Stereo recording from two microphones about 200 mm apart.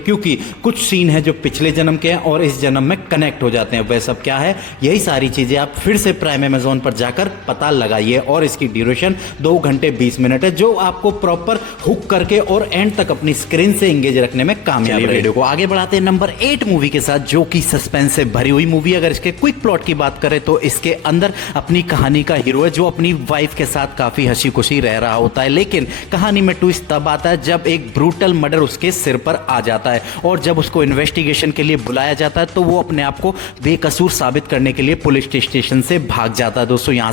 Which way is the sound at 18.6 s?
50° left (ahead or behind).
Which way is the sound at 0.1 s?
40° left (ahead or behind).